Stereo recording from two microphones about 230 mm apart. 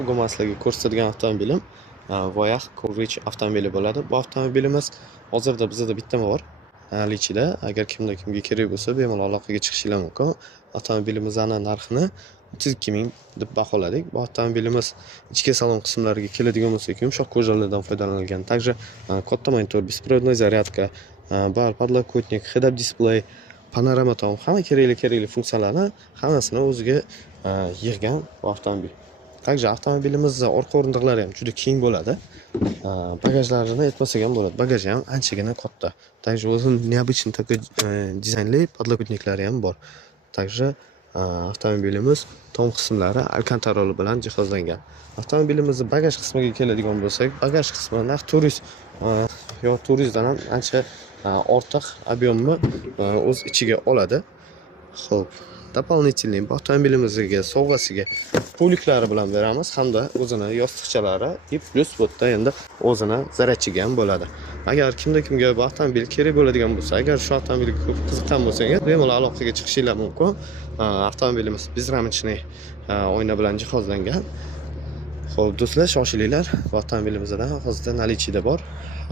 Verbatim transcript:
Go'masligi ko'rsatilgan avtomobilim Voyah Courage avtomobili bo'ladi. Bu avtomobilimiz hozirda bizda bittami bor. Lichida, agar kimda kimga kerak bo'lsa, bemalol aloqaga chiqishinglar mumkin. Avtomobilimizning narxini o'ttiz ikki ming deb baholadik. Bu avtomobilimiz ichki salon qismlariga keladigan bo'lsak, yumshoq ko'rjalardan foydalanilgan. Также katta monitor, беспроводной зарядка, bar, подлокотник, head-up display, panorama tom, hamma kerakli kerakli funksiyalarni hammasini o'ziga yig'gan bu avtomobil. Также avtomobilimizning orqa o'rindiqlari ham juda keng bo'ladi. Bagajlarini aytmasak ham bo'ladi. Bagaj ham anchagina katta. Также o'zim необычный такой dizaynli подлокотниклari ham bor. Также avtomobilimiz tom qismlari alkantaroli bilan jihozlangan. Avtomobilimizning bagaj qismiga keladigan bo'lsak, bagaj qismi naq turist yo turistdan ham ancha ortiq объемni o'z ichiga oladi. Xo'p, дополнительный bu avtomobilimizga sovg'asiga puliklari bilan beramiz hamda o'zini yostiqchalari и plus bu yerda endi o'zini zaryadchiga ham bo'ladi. Agar kimda kimga bu avtomobil kerak bo'ladigan bo'lsa, agar shu avtomobilga ko'p qiziqqan bo'lsangiz, bemalol aloqaga chiqishinglar mumkin. Avtomobilimiz bezramchniy oyna bilan jihozlangan. Xo'p, do'stlar, shoshilinglar. Bu avtomobilimizda hozirda nalichida bor.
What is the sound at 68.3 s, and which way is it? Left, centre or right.
Speech, right.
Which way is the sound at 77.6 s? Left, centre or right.
Right.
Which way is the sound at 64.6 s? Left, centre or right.
Right.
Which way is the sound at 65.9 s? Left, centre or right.
Right.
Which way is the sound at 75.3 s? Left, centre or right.
Right.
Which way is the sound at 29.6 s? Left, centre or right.
Right.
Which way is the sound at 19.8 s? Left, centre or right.
Right.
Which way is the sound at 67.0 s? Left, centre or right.
Right.